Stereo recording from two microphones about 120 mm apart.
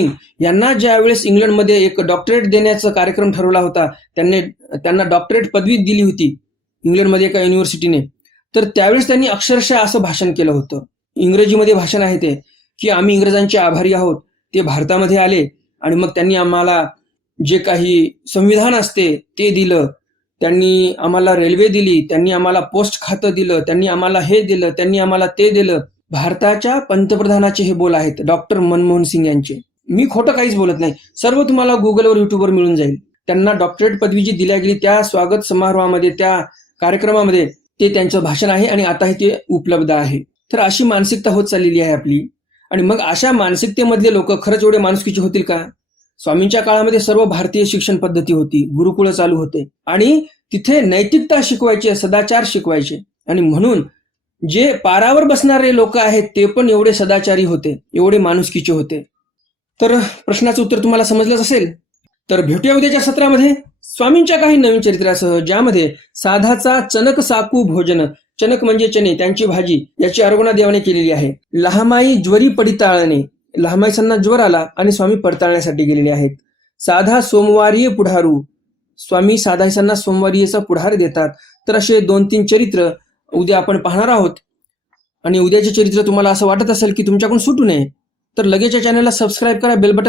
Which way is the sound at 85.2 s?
45° left (ahead or behind).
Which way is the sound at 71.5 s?
30° left (ahead or behind).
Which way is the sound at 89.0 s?
40° left (ahead or behind).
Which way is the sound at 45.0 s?
50° left (ahead or behind).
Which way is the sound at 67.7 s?
50° left (ahead or behind).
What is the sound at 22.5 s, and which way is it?
Speech, 50° left (ahead or behind).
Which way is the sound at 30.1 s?
50° left (ahead or behind).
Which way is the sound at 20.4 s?
45° left (ahead or behind).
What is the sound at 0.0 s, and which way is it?
Speech, 55° left (ahead or behind).